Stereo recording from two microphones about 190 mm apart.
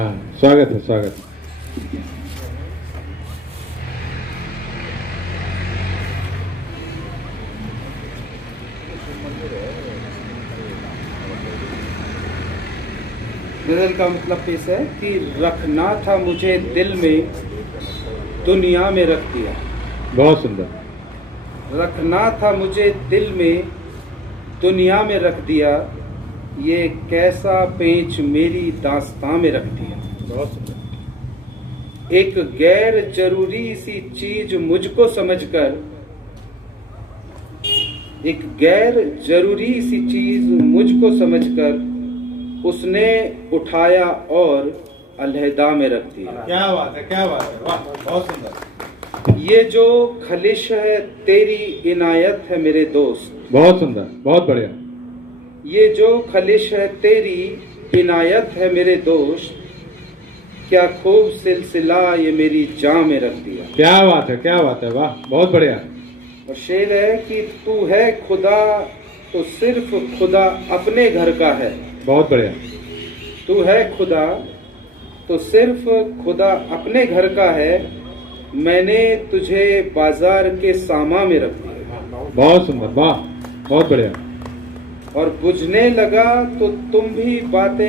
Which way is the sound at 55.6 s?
45° right (ahead or behind).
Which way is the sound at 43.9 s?
40° right (ahead or behind).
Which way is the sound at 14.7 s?
40° right (ahead or behind).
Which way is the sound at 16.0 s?
45° right (ahead or behind).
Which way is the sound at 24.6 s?
45° right (ahead or behind).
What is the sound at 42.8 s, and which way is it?
Speech, 45° right (ahead or behind).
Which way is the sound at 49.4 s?
45° right (ahead or behind).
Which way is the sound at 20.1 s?
45° right (ahead or behind).